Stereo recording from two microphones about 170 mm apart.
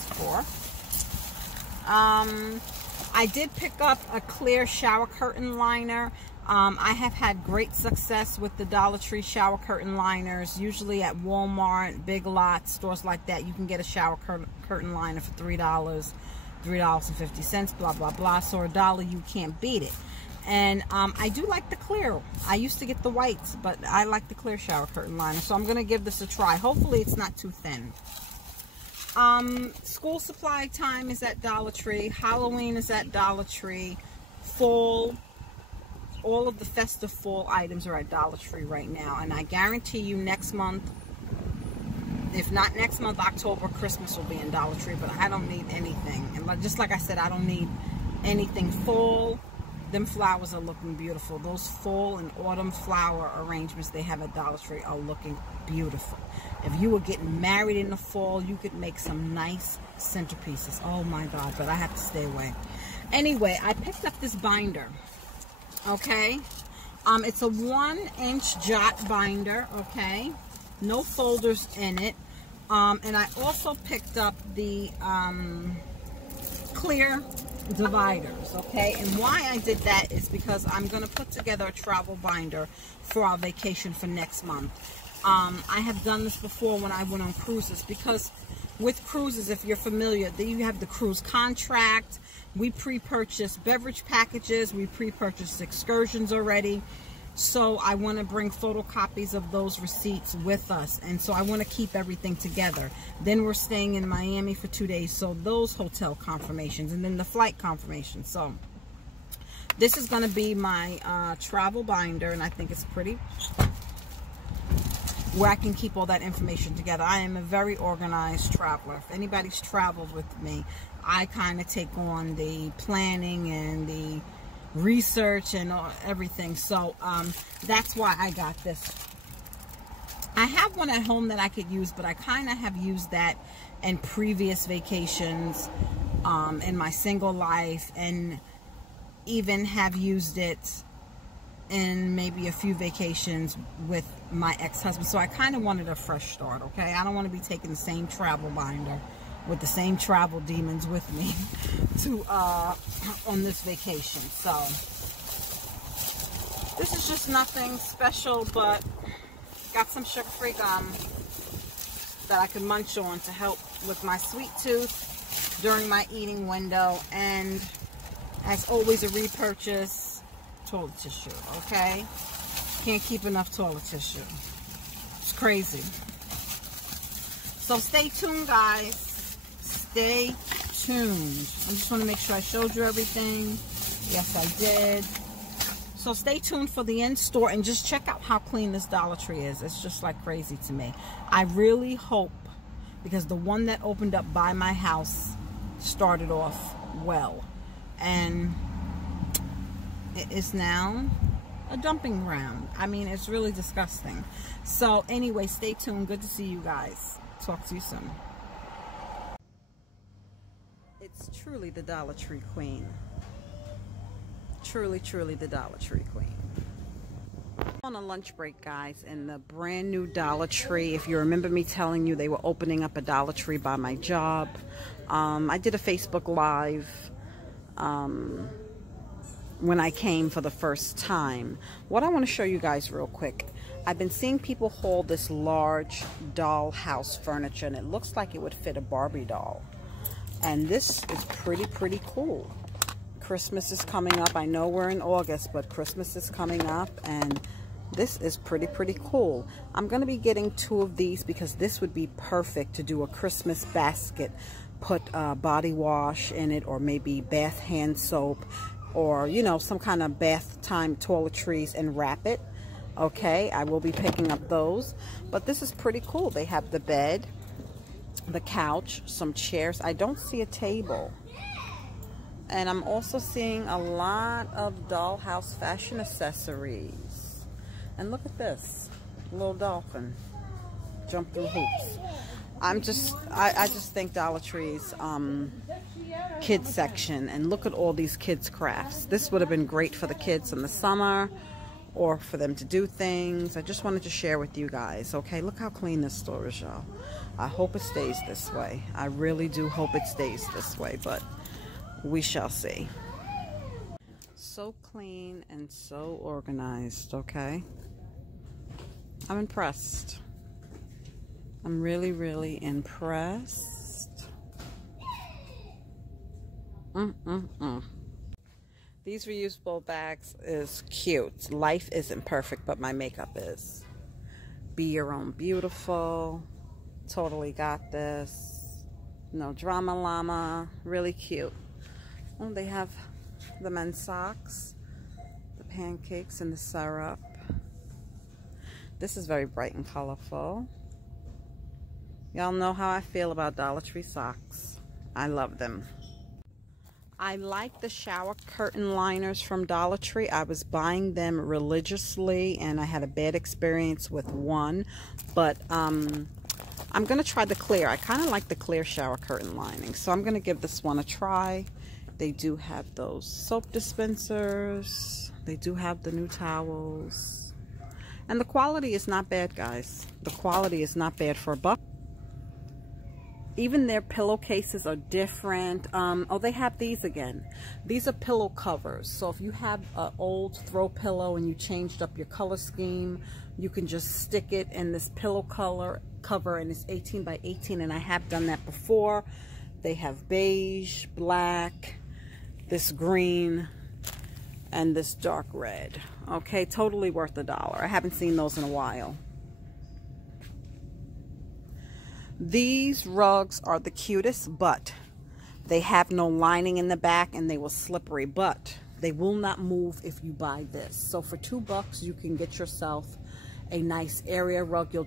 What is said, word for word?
for. Um, I did pick up a clear shower curtain liner. Um, I have had great success with the Dollar Tree shower curtain liners. Usually at Walmart, Big Lots, stores like that, you can get a shower cur curtain liner for three dollars, three dollars and fifty cents, blah, blah, blah. So a dollar, you can't beat it. And um, I do like the clear. I used to get the whites, but I like the clear shower curtain liner. So I'm going to give this a try. Hopefully it's not too thin. Um, school supply time is at Dollar Tree. Halloween is at Dollar Tree. Fall, all of the festive fall items are at Dollar Tree right now. And I guarantee you next month, if not next month, October, Christmas will be in Dollar Tree. But I don't need anything. And just like I said, I don't need anything fall. Them flowers are looking beautiful. Those fall and autumn flower arrangements they have at Dollar Tree are looking beautiful. If you were getting married in the fall, you could make some nice centerpieces. Oh my God, but I have to stay away. Anyway, I picked up this binder, okay? Um, it's a one inch jot binder, okay? No folders in it. Um, and I also picked up the um, clear dividers, okay? And why I did that is because I'm going to put together a travel binder for our vacation for next month. Um, I have done this before when I went on cruises, because with cruises, if you're familiar, you have the cruise contract. We pre-purchase beverage packages. We pre-purchase excursions already. So I want to bring photocopies of those receipts with us. And so I want to keep everything together. Then we're staying in Miami for two days. So those hotel confirmations and then the flight confirmations. So this is going to be my uh, travel binder. And I think it's pretty, where I can keep all that information together. I am a very organized traveler. If anybody's traveled with me, I kind of take on the planning and the research and everything. So um, that's why I got this. I have one at home that I could use, but I kind of have used that in previous vacations, um, in my single life, and even have used it in maybe a few vacations with my ex-husband. So I kind of wanted a fresh start, okay? I don't want to be taking the same travel binder with the same travel demons with me to uh, on this vacation. So this is just nothing special, but got some sugar-free gum that I can munch on to help with my sweet tooth during my eating window. And as always, a repurchase toilet tissue, okay? Can't keep enough toilet tissue. It's crazy. So stay tuned, guys. Stay tuned. I just want to make sure I showed you everything. Yes, I did. So stay tuned for the in-store and just check out how clean this Dollar Tree is. It's just like crazy to me. I really hope, because the one that opened up by my house started off well. And it is now a dumping ground. I mean, it's really disgusting. So anyway, stay tuned. Good to see you guys. Talk to you soon. It's truly the Dollar Tree Queen. Truly, truly the Dollar Tree Queen. On a lunch break, guys, in the brand new Dollar Tree. If you remember me telling you they were opening up a Dollar Tree by my job. Um, I did a Facebook Live um, when I came for the first time. What I want to show you guys real quick. I've been seeing people haul this large dollhouse furniture, and it looks like it would fit a Barbie doll. And this is pretty, pretty cool. Christmas is coming up. I know we're in August, but Christmas is coming up, and this is pretty, pretty cool. I'm going to be getting two of these because this would be perfect to do a Christmas basket. Put uh, body wash in it, or maybe bath hand soap, or, you know, some kind of bath time toiletries, and wrap it. Okay, I will be picking up those. But this is pretty cool. They have the bed, the couch, some chairs. I don't see a table. And I'm also seeing a lot of dollhouse fashion accessories. And look at this little dolphin jump through hoops. I'm just, I, I just think Dollar Tree's um, kids section, and look at all these kids crafts. This would have been great for the kids in the summer, or for them to do things. I just wanted to share with you guys. Okay, look how clean this store is, y'all. I hope it stays this way. I really do hope it stays this way, but we shall see. So clean and so organized, okay? I'm impressed. I'm really, really impressed. Mm, mm, mm. These reusable bags is cute. Life isn't perfect, but my makeup is. Be your own beautiful. Totally got this. No drama llama. Really cute. Oh, they have the men's socks, the pancakes, and the syrup. This is very bright and colorful. Y'all know how I feel about Dollar Tree socks. I love them. I like the shower curtain liners from Dollar Tree. I was buying them religiously, and I had a bad experience with one. But um, I'm going to try the clear. I kind of like the clear shower curtain lining, so I'm going to give this one a try. They do have those soap dispensers. They do have the new towels. And the quality is not bad, guys. The quality is not bad for a buck. Even their pillowcases are different. Um, oh, they have these again. These are pillow covers. So if you have an old throw pillow and you changed up your color scheme, you can just stick it in this pillow color cover, and it's eighteen by eighteen, and I have done that before. They have beige, black, this green, and this dark red. Okay, totally worth a dollar. I haven't seen those in a while. These rugs are the cutest, but they have no lining in the back, and they will slippery, but they will not move if you buy this. So for two bucks, you can get yourself a nice area rug. You'll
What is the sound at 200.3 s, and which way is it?
Speech, 10° right (ahead or behind).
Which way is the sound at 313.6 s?
15° right (ahead or behind).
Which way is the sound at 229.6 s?
10° right (ahead or behind).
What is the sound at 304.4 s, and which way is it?
Speech, 5° right (ahead or behind).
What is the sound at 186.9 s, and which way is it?
Speech, centre (ahead or behind).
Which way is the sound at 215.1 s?
30° left (ahead or behind).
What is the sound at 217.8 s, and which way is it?
A woman's voice, 5° right (ahead or behind).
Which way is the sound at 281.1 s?
15° right (ahead or behind).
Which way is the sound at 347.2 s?
10° right (ahead or behind).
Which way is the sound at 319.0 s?
Centre (ahead or behind).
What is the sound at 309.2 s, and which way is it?
Speech, 5° right (ahead or behind).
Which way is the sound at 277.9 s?
10° right (ahead or behind).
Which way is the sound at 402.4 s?
10° right (ahead or behind).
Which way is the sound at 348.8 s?
5° right (ahead or behind).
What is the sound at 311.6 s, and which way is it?
Speech, centre (ahead or behind).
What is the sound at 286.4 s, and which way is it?
Speech, centre (ahead or behind).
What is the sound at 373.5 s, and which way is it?
Speech, 10° right (ahead or behind).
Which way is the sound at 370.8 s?
10° right (ahead or behind).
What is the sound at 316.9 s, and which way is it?
Speech, 10° right (ahead or behind).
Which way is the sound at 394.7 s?
15° right (ahead or behind).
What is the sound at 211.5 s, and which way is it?
Speech, 30° left (ahead or behind).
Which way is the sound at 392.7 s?
Centre (ahead or behind).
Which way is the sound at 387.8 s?
5° right (ahead or behind).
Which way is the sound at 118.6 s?
10° right (ahead or behind).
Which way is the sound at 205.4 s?
10° right (ahead or behind).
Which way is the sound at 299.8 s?
Centre (ahead or behind).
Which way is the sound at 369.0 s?
5° right (ahead or behind).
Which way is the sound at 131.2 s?
5° right (ahead or behind).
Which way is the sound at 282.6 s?
5° left (ahead or behind).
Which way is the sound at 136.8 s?
5° right (ahead or behind).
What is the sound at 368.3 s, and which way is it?
Speech, 5° right (ahead or behind).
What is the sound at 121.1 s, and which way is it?
Speech, 5° right (ahead or behind).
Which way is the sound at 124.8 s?
5° right (ahead or behind).